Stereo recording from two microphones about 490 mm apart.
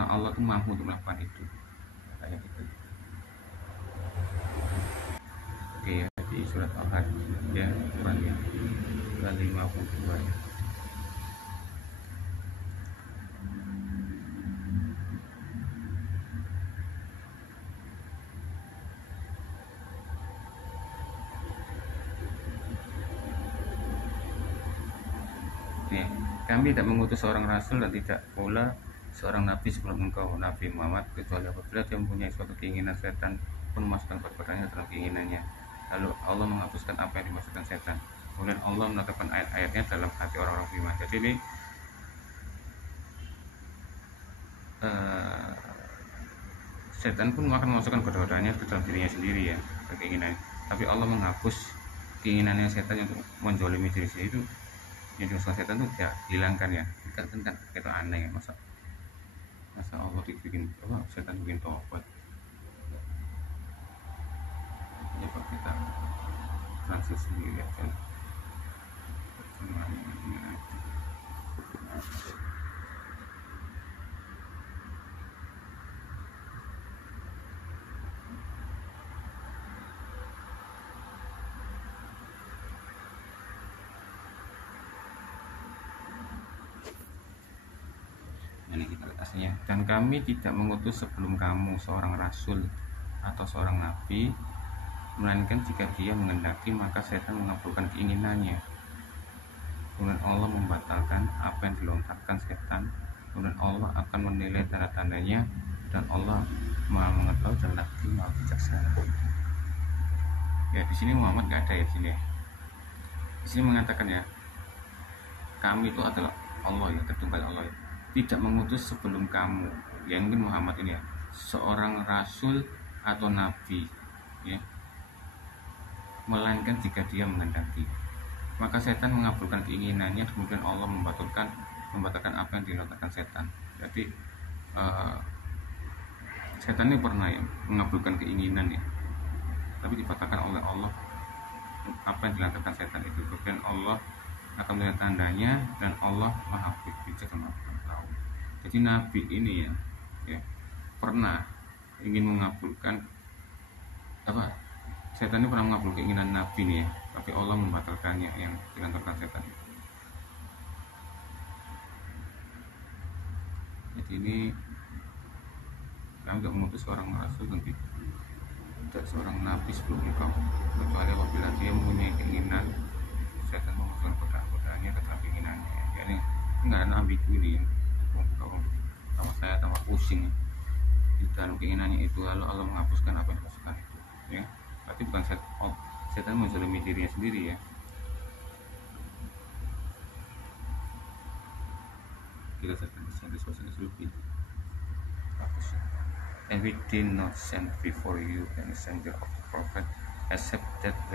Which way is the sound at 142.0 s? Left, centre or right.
Right.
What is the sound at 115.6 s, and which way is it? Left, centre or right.
A man's voice, right.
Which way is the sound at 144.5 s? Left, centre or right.
Right.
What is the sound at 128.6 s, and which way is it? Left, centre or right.
A man's voice, right.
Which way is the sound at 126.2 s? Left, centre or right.
Right.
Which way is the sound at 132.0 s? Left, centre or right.
Right.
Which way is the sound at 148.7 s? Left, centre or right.
Right.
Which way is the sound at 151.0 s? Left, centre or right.
Right.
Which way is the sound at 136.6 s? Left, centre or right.
Right.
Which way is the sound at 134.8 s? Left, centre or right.
Right.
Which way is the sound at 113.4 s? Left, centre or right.
Right.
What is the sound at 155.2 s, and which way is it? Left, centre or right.
A man's voice, right.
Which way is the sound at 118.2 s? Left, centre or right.
Right.